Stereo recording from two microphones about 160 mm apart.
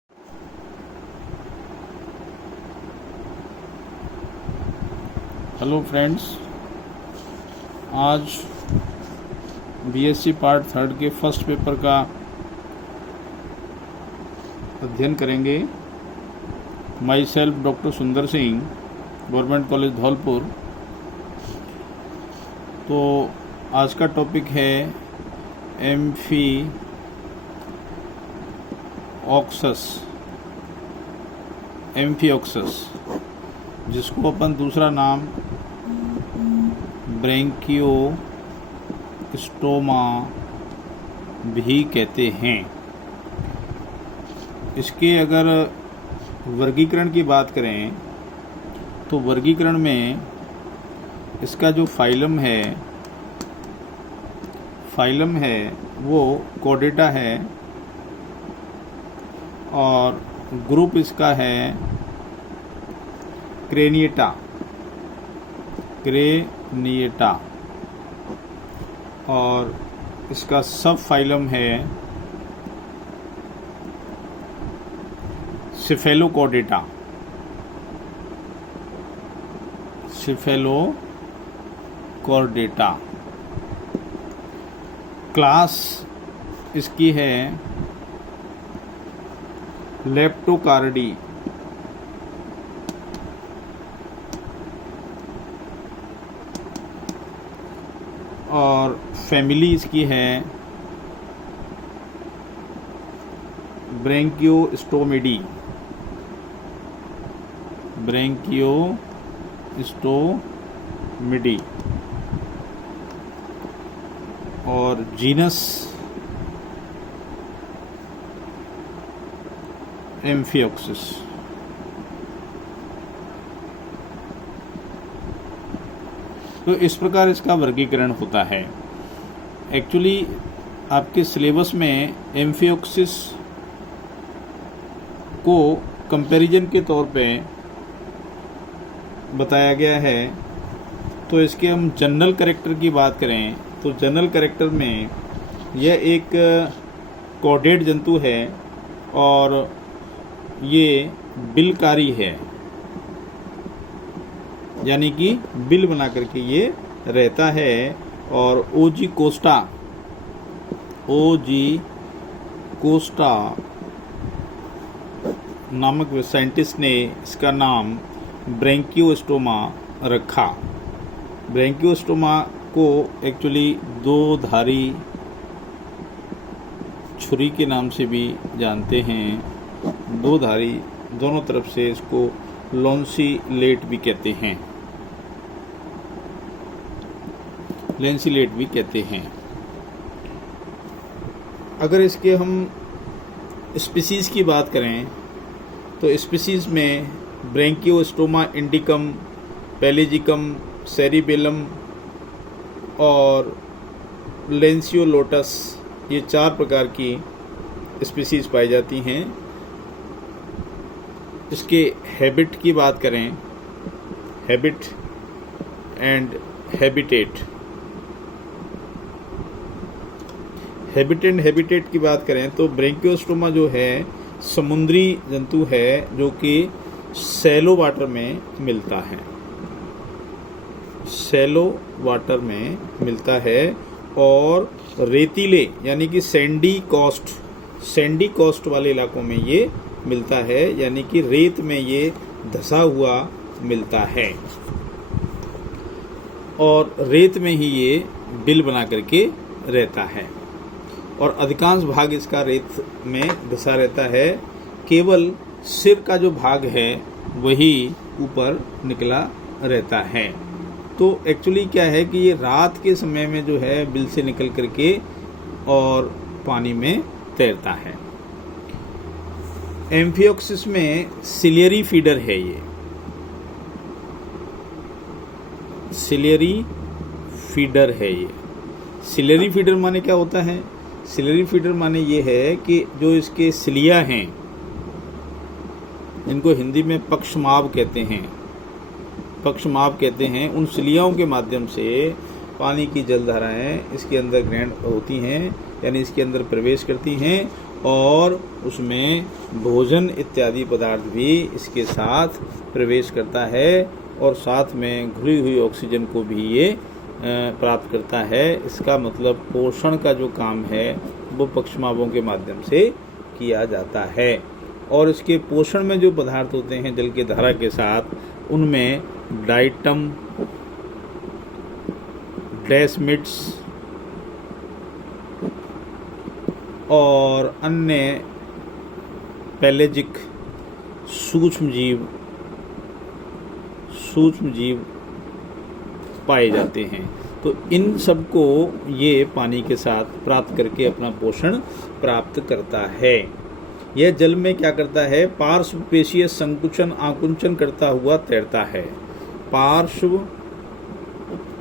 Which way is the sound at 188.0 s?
45° left (ahead or behind).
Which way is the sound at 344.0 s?
80° left.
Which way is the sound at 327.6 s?
80° left.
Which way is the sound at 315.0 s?
90° left.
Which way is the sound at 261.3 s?
55° left (ahead or behind).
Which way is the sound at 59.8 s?
60° left (ahead or behind).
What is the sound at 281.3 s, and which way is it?
Speech, 60° left (ahead or behind).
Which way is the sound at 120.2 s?
55° left (ahead or behind).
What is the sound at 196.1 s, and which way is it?
Speech, 50° left (ahead or behind).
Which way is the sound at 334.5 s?
50° left (ahead or behind).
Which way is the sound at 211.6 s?
50° left (ahead or behind).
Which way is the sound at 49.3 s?
45° left (ahead or behind).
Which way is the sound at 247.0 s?
55° left (ahead or behind).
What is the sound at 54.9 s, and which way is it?
Speech, 50° left (ahead or behind).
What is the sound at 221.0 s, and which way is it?
Speech, 50° left (ahead or behind).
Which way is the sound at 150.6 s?
45° left (ahead or behind).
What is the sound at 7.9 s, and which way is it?
Speech, 35° left (ahead or behind).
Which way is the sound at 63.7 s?
60° left (ahead or behind).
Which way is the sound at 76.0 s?
50° left (ahead or behind).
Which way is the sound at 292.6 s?
55° left (ahead or behind).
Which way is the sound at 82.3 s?
45° left (ahead or behind).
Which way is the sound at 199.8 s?
60° left (ahead or behind).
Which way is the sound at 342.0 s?
90° left.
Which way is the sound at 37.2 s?
45° left (ahead or behind).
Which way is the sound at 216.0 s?
55° left (ahead or behind).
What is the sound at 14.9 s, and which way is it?
Speech, 55° left (ahead or behind).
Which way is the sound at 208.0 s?
55° left (ahead or behind).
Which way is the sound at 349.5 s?
65° left (ahead or behind).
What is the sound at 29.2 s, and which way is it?
Speech, 45° left (ahead or behind).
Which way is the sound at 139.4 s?
50° left (ahead or behind).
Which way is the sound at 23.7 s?
50° left (ahead or behind).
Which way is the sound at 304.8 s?
55° left (ahead or behind).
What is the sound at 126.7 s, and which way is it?
Speech, 50° left (ahead or behind).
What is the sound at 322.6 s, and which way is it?
Speech, 65° left (ahead or behind).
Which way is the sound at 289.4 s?
45° left (ahead or behind).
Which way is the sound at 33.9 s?
50° left (ahead or behind).